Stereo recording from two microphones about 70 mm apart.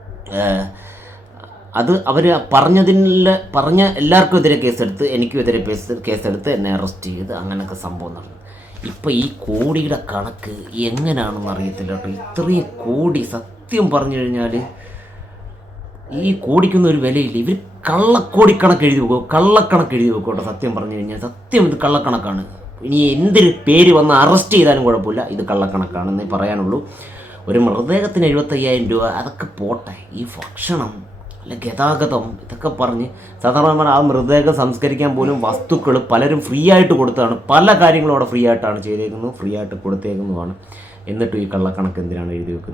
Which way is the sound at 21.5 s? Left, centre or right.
Right.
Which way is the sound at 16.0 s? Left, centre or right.
Right.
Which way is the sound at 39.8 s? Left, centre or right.
Centre.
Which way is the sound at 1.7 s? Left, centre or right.
Right.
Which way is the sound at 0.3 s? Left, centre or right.
Right.